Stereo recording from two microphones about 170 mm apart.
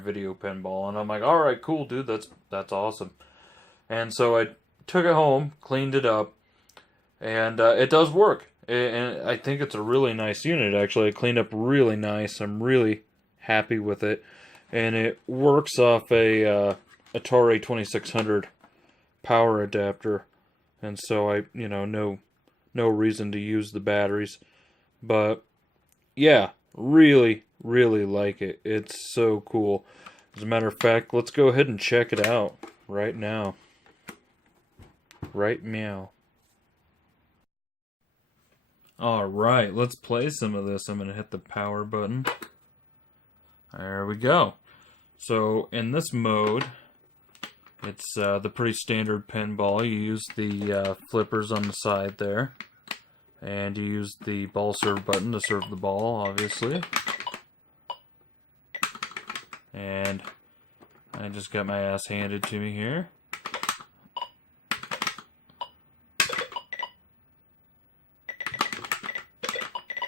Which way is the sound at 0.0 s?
Centre (ahead or behind).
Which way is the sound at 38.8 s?
40° left (ahead or behind).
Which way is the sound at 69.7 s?
40° left (ahead or behind).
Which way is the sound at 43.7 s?
25° left (ahead or behind).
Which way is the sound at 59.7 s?
40° left (ahead or behind).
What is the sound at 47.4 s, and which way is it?
Speech, 40° left (ahead or behind).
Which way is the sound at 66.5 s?
40° left (ahead or behind).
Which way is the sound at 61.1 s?
40° left (ahead or behind).